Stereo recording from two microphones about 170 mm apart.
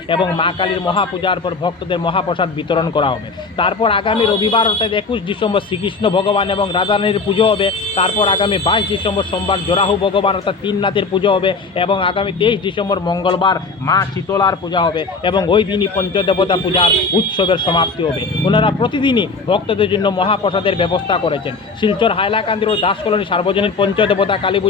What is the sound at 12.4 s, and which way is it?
A man's voice, 30° left (ahead or behind).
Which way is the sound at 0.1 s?
30° left (ahead or behind).